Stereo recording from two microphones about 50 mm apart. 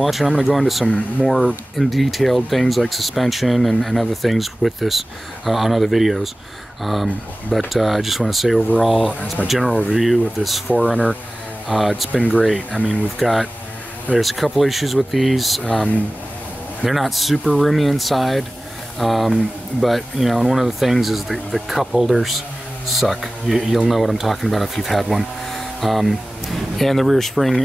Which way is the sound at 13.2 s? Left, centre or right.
Centre.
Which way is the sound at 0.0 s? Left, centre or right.
Centre.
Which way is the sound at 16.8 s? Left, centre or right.
Centre.